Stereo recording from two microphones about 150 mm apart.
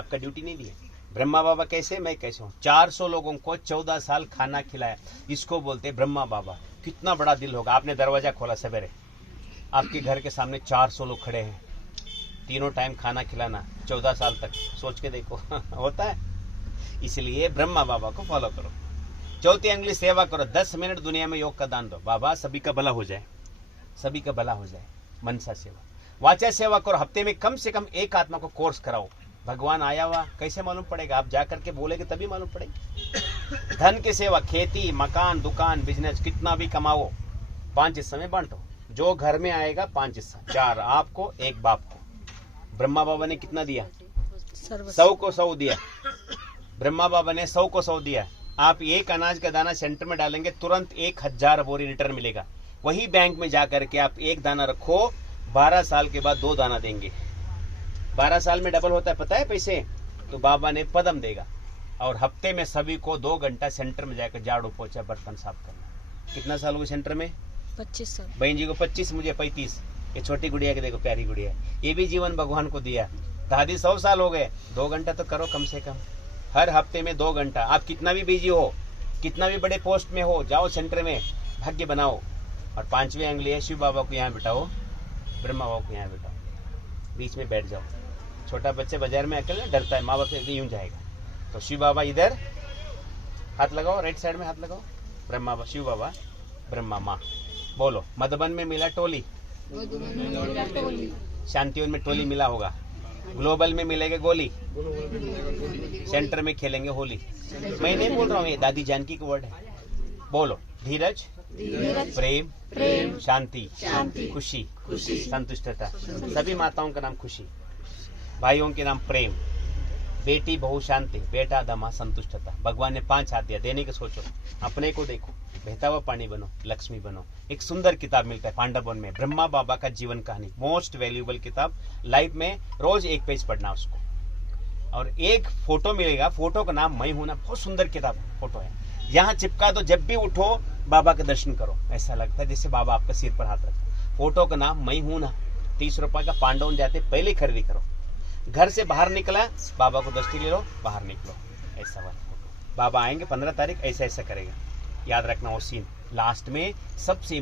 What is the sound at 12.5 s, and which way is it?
A man's voice, 25° right (ahead or behind).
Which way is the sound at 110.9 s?
35° right (ahead or behind).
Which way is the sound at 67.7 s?
30° left (ahead or behind).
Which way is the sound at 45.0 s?
30° right (ahead or behind).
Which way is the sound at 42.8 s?
25° right (ahead or behind).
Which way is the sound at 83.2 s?
35° right (ahead or behind).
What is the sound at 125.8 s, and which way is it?
Speech, 25° right (ahead or behind).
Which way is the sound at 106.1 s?
25° right (ahead or behind).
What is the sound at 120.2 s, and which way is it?
Speech, 30° right (ahead or behind).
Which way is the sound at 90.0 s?
30° right (ahead or behind).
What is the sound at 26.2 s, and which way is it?
Speech, 25° right (ahead or behind).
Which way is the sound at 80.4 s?
35° right (ahead or behind).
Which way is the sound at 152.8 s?
30° right (ahead or behind).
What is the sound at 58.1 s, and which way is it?
A man's voice, 30° right (ahead or behind).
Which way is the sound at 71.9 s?
30° right (ahead or behind).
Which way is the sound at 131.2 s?
30° right (ahead or behind).